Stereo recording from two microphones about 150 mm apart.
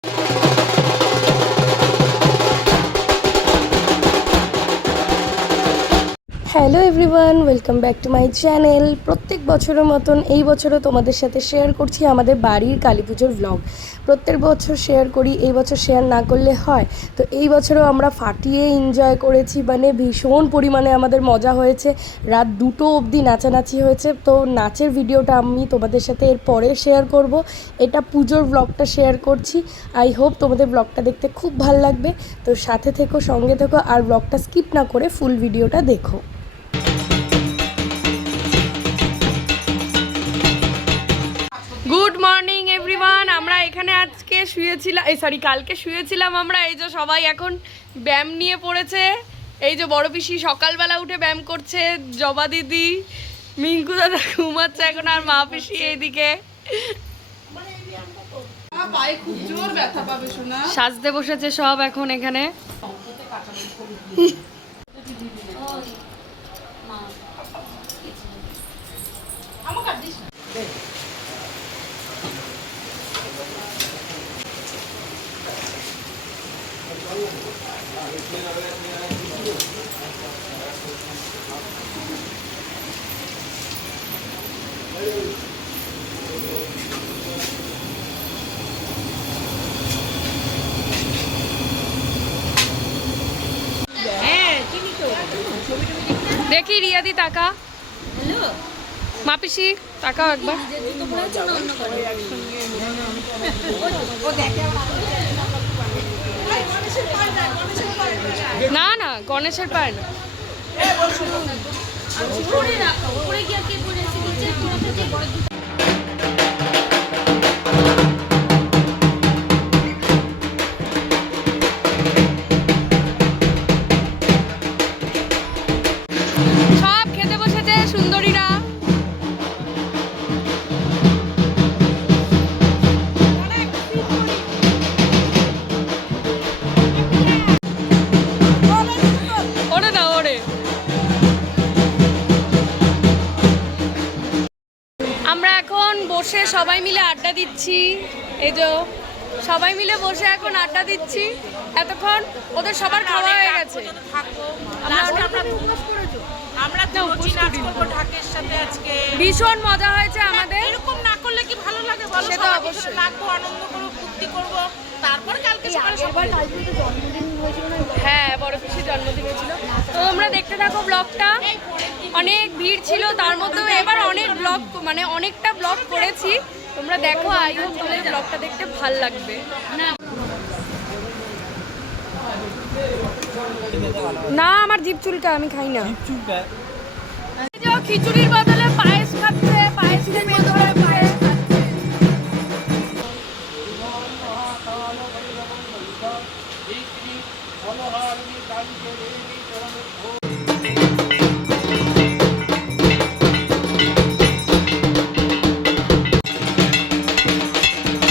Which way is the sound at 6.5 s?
25° left (ahead or behind).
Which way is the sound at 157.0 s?
15° left (ahead or behind).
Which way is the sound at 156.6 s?
15° left (ahead or behind).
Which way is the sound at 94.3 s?
60° left (ahead or behind).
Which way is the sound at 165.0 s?
20° left (ahead or behind).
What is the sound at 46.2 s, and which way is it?
A woman's voice, centre (ahead or behind).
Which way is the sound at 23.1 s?
25° left (ahead or behind).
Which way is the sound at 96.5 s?
Centre (ahead or behind).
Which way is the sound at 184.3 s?
10° left (ahead or behind).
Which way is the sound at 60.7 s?
Centre (ahead or behind).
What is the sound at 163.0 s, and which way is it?
Speech, 15° left (ahead or behind).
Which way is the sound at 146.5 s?
30° right (ahead or behind).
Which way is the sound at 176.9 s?
5° right (ahead or behind).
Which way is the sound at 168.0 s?
10° right (ahead or behind).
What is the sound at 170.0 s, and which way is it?
Speech, 20° right (ahead or behind).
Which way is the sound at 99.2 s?
5° right (ahead or behind).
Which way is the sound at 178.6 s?
10° right (ahead or behind).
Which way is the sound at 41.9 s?
5° right (ahead or behind).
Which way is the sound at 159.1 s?
15° right (ahead or behind).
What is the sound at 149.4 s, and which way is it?
A woman's voice, 20° right (ahead or behind).